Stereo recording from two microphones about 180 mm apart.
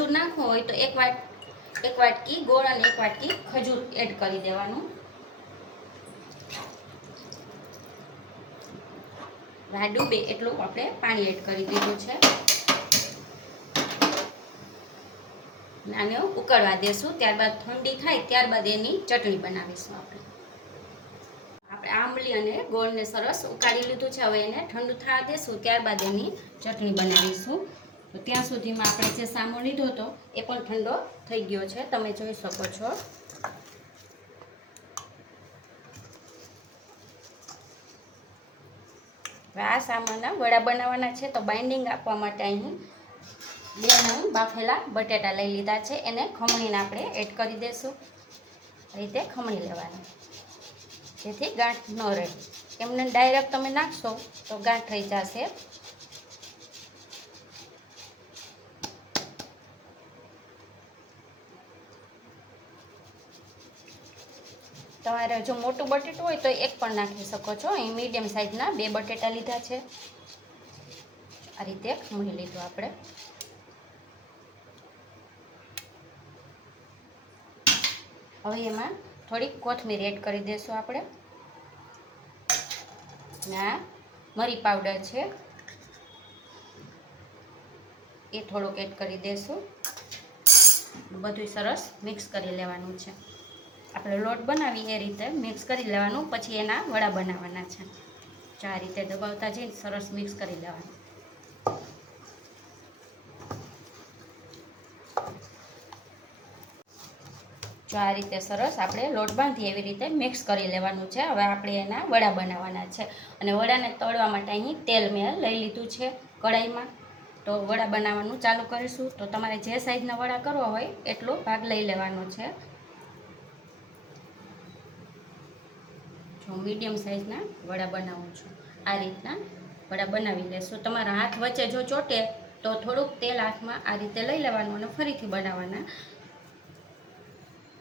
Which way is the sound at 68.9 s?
5° right (ahead or behind).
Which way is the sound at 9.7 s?
50° left (ahead or behind).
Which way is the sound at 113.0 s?
10° right (ahead or behind).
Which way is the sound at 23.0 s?
55° left (ahead or behind).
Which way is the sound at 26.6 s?
35° left (ahead or behind).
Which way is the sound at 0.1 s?
50° left (ahead or behind).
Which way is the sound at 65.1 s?
Centre (ahead or behind).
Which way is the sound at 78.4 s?
20° right (ahead or behind).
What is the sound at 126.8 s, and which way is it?
A woman's voice, centre (ahead or behind).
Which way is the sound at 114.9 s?
5° right (ahead or behind).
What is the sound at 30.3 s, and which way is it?
A woman's voice, 30° left (ahead or behind).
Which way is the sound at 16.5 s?
50° left (ahead or behind).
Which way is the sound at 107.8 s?
5° left (ahead or behind).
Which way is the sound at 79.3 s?
Centre (ahead or behind).